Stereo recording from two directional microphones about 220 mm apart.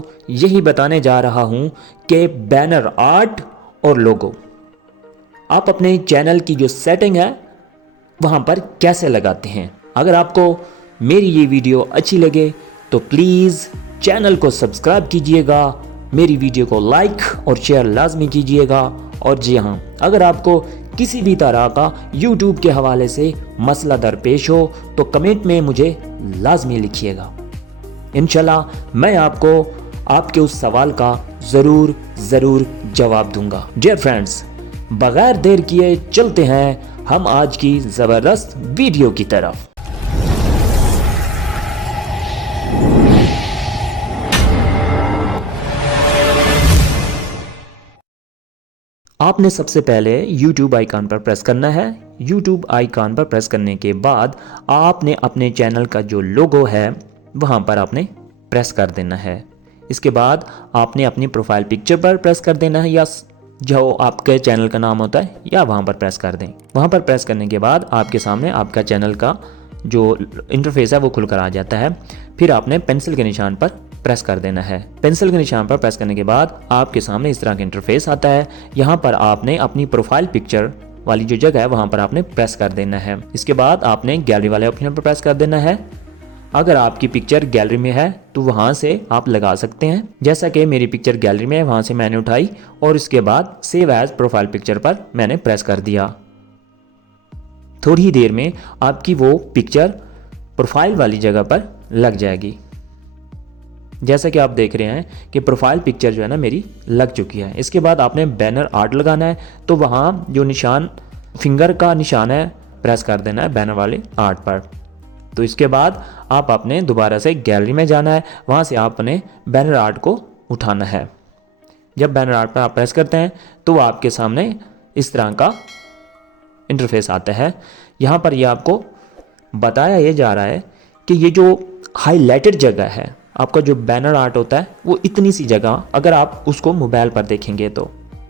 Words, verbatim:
यही बताने जा रहा हूं कि बैनर आर्ट और लोगो आप अपने चैनल की जो सेटिंग है वहां पर कैसे लगाते हैं। अगर आपको मेरी ये वीडियो अच्छी लगे तो प्लीज़ चैनल को सब्सक्राइब कीजिएगा, मेरी वीडियो को लाइक और शेयर लाजमी कीजिएगा। और जी हाँ, अगर आपको किसी भी तरह का यूट्यूब के हवाले से मसला दरपेश हो तो कमेंट में मुझे लाजमी लिखिएगा। इंशाल्लाह मैं आपको आपके उस सवाल का ज़रूर ज़रूर जवाब दूंगा। डियर फ्रेंड्स, बगैर देर किए चलते हैं हम आज की ज़बरदस्त वीडियो की तरफ। आपने सबसे पहले YouTube आइकॉन पर प्रेस करना है। YouTube आइकॉन पर प्रेस करने के बाद आपने अपने चैनल का जो लोगो है वहाँ पर आपने प्रेस कर देना है। इसके बाद आपने अपनी प्रोफाइल पिक्चर पर प्रेस कर देना है या जो आपके चैनल का नाम होता है या वहाँ पर प्रेस कर दें। वहाँ पर प्रेस करने के बाद आपके सामने आपका चैनल का जो इंटरफेस है वो खुलकर आ जाता है। फिर आपने पेंसिल के निशान पर प्रेस कर देना है। पेंसिल के निशान पर प्रेस करने के बाद आपके सामने इस तरह का इंटरफेस आता है। यहाँ पर आपने अपनी प्रोफाइल पिक्चर वाली जो जगह है वहाँ पर आपने प्रेस कर देना है। इसके बाद आपने गैलरी वाले ऑप्शन पर प्रेस कर देना है। अगर आपकी पिक्चर गैलरी में है तो वहाँ से आप लगा सकते हैं। जैसा कि मेरी पिक्चर गैलरी में है, वहाँ से मैंने उठाई और इसके बाद सेव एज प्रोफाइल पिक्चर पर मैंने प्रेस कर दिया। थोड़ी ही देर में आपकी वो पिक्चर प्रोफाइल वाली जगह पर लग जाएगी। जैसा कि आप देख रहे हैं कि प्रोफाइल पिक्चर जो है ना मेरी लग चुकी है। इसके बाद आपने बैनर आर्ट लगाना है तो वहाँ जो निशान फिंगर का निशान है प्रेस कर देना है बैनर वाले आर्ट पर। तो इसके बाद आप अपने दोबारा से गैलरी में जाना है, वहाँ से आपने बैनर आर्ट को उठाना है। जब बैनर आर्ट पर आप प्रेस करते हैं तो आपके सामने इस तरह का इंटरफेस आता है। यहाँ पर ये आपको बताया ये जा रहा है कि ये जो हाईलाइटेड जगह है, आपका जो बैनर आर्ट होता है वो इतनी सी जगह, अगर आप उसको मोबाइल पर देखेंगे तो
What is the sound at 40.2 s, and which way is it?
Music, centre (ahead or behind).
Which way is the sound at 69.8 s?
40° right (ahead or behind).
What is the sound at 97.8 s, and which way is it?
Speech, 40° right (ahead or behind).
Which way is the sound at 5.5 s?
40° right (ahead or behind).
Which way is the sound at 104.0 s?
40° right (ahead or behind).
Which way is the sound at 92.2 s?
40° right (ahead or behind).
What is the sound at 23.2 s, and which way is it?
A man's voice, 40° right (ahead or behind).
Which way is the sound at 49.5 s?
45° right (ahead or behind).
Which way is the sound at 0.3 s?
45° right (ahead or behind).